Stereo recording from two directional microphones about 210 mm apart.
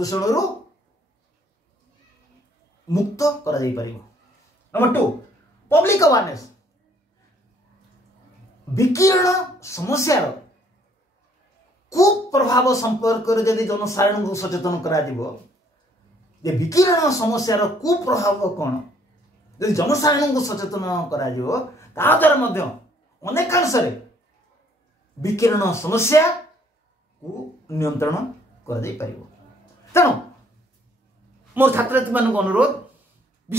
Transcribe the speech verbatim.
प्रदूषण मुक्त करा जाई परिबो। नंबर टू पब्लिक अवेयरनेस विकिरण समस्या कुप्रभाव संपर्क यदि जनसाधारण को सचेतन करा जे विकिरण समस्या कुप्रभाव कौन यदि जनसाधारण को सचेतन करा द्वारा मध्य अनेकांश विकिरण समस्या को नियंत्रण कर दे परिबो। तेणु मोर छात्र छात्री मान अनुरोध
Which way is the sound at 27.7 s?
15° left (ahead or behind).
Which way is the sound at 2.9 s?
15° left (ahead or behind).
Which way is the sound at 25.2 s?
15° left (ahead or behind).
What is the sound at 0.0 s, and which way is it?
Speech, 15° left (ahead or behind).